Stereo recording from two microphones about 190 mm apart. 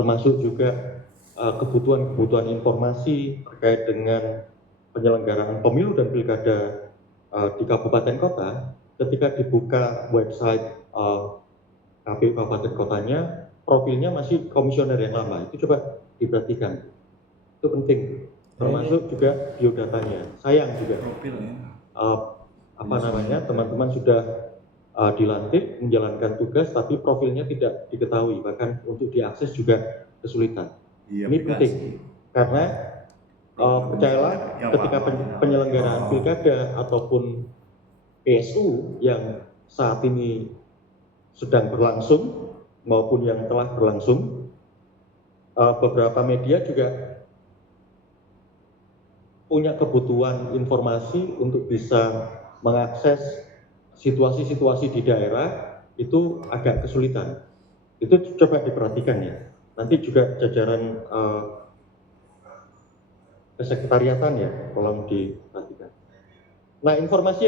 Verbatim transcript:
termasuk juga kebutuhan-kebutuhan uh, informasi terkait dengan penyelenggaraan pemilu dan pilkada uh, di kabupaten kota. Ketika dibuka website uh, K P U kabupaten kotanya, profilnya masih komisioner yang lama. Itu coba diperhatikan, itu penting. Termasuk juga biodatanya. Sayang juga uh, apa namanya teman-teman sudah uh, dilantik menjalankan tugas, tapi profilnya tidak diketahui, bahkan untuk diakses juga kesulitan. Iya, ini penting karena uh, percayalah ketika penyelenggaraan pilkada ataupun P S U yang saat ini sedang berlangsung maupun yang telah berlangsung, uh, beberapa media juga punya kebutuhan informasi untuk bisa mengakses situasi-situasi di daerah, itu agak kesulitan. Itu coba diperhatikan ya. Nanti juga jajaran uh, kesekretariatan ya, tolong diperhatikan. Nah, informasi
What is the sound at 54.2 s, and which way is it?
A man's voice, 65° left (ahead or behind).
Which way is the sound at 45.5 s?
60° left (ahead or behind).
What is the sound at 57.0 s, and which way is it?
A man's voice, 60° left (ahead or behind).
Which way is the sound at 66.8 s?
65° left (ahead or behind).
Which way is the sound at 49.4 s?
65° left (ahead or behind).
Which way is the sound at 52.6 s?
60° left (ahead or behind).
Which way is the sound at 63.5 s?
60° left (ahead or behind).